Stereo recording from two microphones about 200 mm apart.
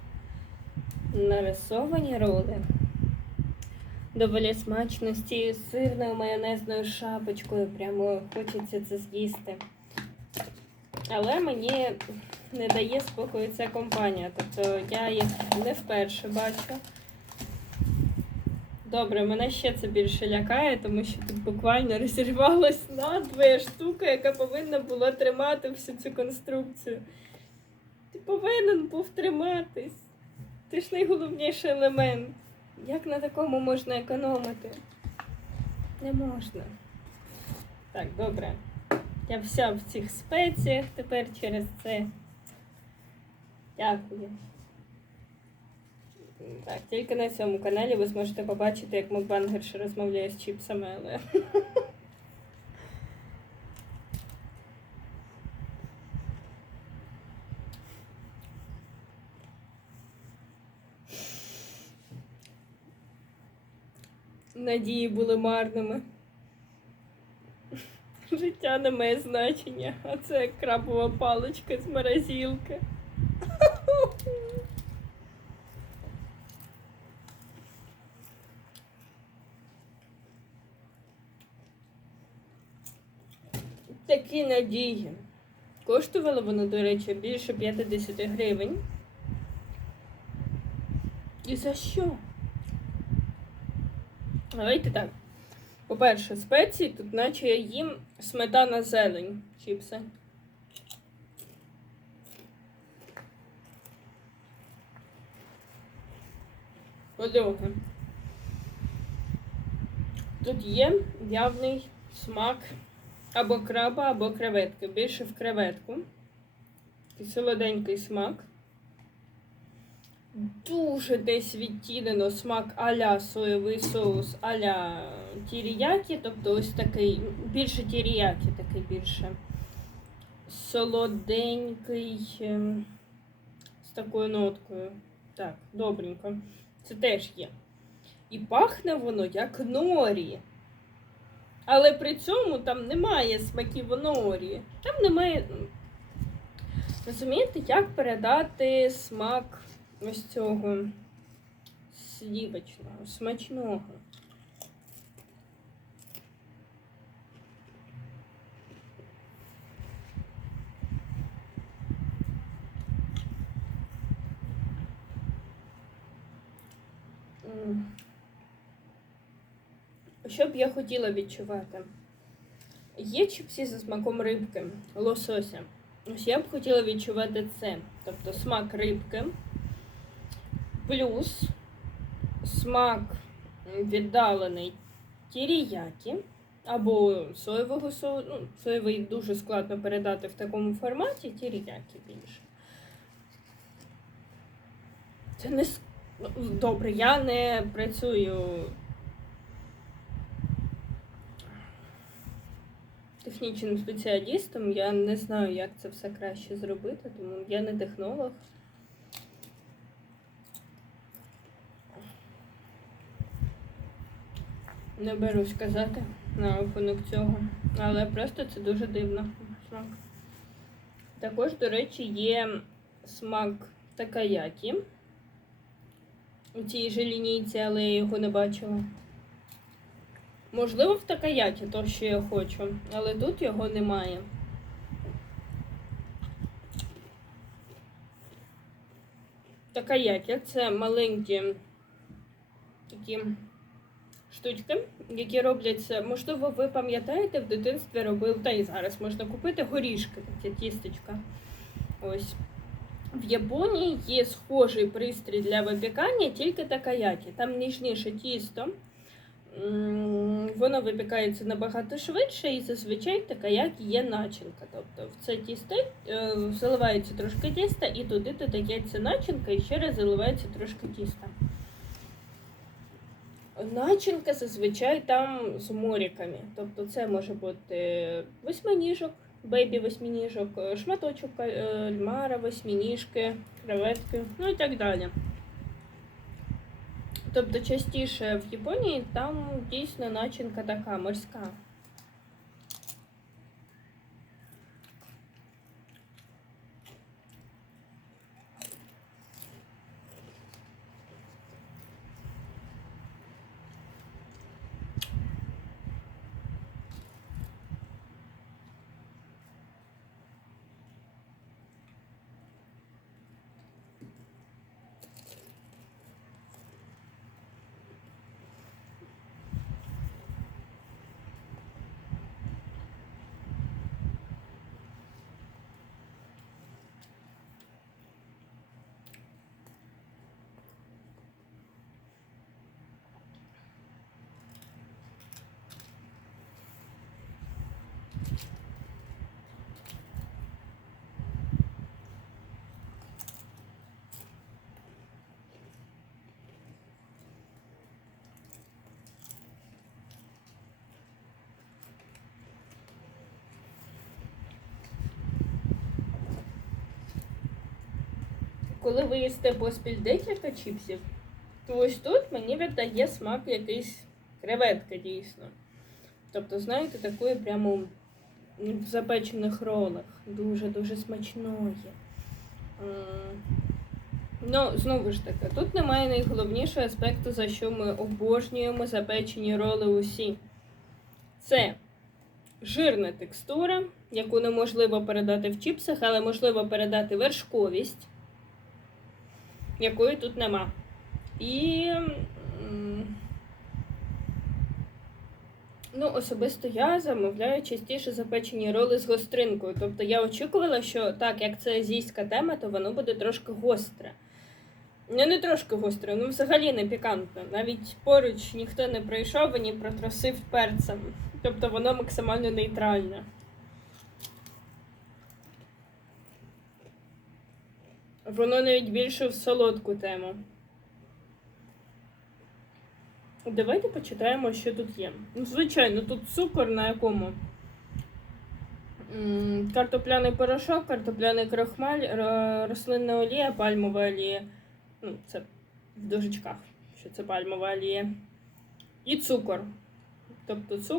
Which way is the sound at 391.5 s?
35° right (ahead or behind).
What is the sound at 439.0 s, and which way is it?
Speech, 10° right (ahead or behind).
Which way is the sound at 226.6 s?
Centre (ahead or behind).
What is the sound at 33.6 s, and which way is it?
Speech, centre (ahead or behind).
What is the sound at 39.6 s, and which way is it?
Speech, centre (ahead or behind).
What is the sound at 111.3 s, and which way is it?
Speech, 5° right (ahead or behind).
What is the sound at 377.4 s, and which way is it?
Speech, 30° right (ahead or behind).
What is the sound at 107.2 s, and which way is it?
Speech, centre (ahead or behind).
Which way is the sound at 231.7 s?
30° right (ahead or behind).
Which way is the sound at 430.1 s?
10° right (ahead or behind).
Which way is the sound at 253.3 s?
Centre (ahead or behind).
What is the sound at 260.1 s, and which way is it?
Speech, 5° right (ahead or behind).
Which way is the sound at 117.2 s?
10° right (ahead or behind).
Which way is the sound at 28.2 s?
Centre (ahead or behind).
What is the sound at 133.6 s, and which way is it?
Speech, 5° right (ahead or behind).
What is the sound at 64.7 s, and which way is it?
Speech, centre (ahead or behind).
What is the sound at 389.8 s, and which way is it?
Speech, 5° right (ahead or behind).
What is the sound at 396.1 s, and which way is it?
Speech, 5° right (ahead or behind).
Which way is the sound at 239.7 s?
Centre (ahead or behind).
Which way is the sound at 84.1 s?
5° right (ahead or behind).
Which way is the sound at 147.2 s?
Centre (ahead or behind).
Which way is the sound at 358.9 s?
5° left (ahead or behind).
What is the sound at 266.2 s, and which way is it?
Speech, centre (ahead or behind).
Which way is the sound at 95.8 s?
10° right (ahead or behind).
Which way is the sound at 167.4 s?
25° right (ahead or behind).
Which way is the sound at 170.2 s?
Centre (ahead or behind).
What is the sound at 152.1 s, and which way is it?
A woman's voice, centre (ahead or behind).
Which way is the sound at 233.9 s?
Centre (ahead or behind).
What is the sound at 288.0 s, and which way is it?
A woman's voice, centre (ahead or behind).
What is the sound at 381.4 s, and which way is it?
Speech, centre (ahead or behind).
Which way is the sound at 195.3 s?
Centre (ahead or behind).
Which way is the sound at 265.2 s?
25° left (ahead or behind).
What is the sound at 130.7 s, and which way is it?
A woman's voice, 5° right (ahead or behind).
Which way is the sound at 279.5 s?
Centre (ahead or behind).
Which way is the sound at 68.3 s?
Centre (ahead or behind).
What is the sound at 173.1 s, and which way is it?
A woman's voice, 5° left (ahead or behind).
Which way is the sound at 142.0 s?
5° right (ahead or behind).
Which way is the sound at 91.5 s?
Centre (ahead or behind).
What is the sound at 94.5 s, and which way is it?
Speech, centre (ahead or behind).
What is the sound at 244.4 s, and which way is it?
Speech, centre (ahead or behind).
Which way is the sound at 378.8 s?
Centre (ahead or behind).